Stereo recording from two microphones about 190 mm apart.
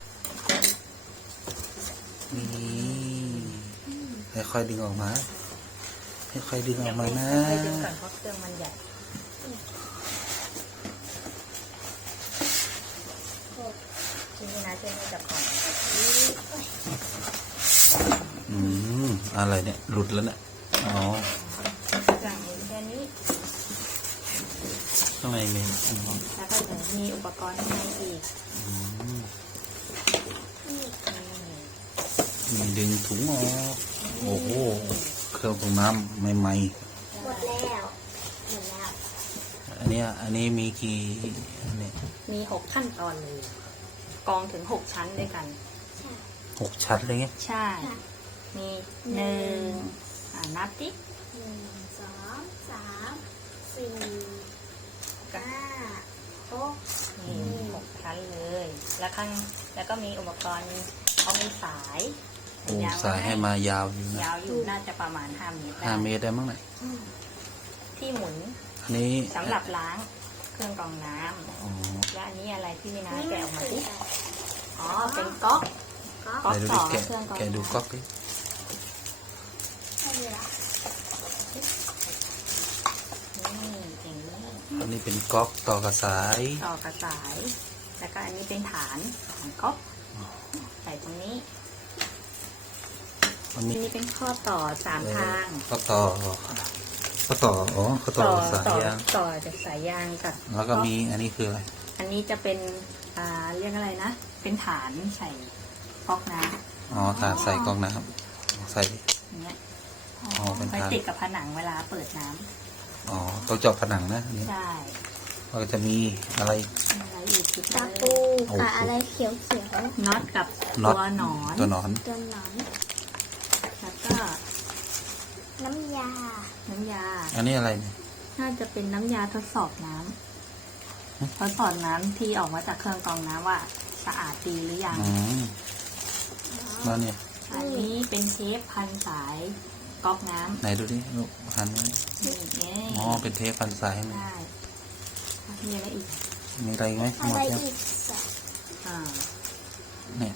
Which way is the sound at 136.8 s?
Centre (ahead or behind).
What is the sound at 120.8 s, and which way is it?
Speech, 5° right (ahead or behind).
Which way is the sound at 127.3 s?
Centre (ahead or behind).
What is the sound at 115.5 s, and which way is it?
Speech, 5° left (ahead or behind).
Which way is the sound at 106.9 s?
5° left (ahead or behind).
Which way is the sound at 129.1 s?
10° right (ahead or behind).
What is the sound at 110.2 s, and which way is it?
Speech, centre (ahead or behind).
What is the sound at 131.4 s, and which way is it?
Speech, 10° right (ahead or behind).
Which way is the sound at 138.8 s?
20° right (ahead or behind).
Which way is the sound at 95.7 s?
Centre (ahead or behind).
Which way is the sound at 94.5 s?
10° right (ahead or behind).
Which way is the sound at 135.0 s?
Centre (ahead or behind).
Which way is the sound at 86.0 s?
5° left (ahead or behind).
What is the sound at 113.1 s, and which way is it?
Speech, centre (ahead or behind).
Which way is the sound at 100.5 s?
Centre (ahead or behind).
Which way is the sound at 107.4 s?
Centre (ahead or behind).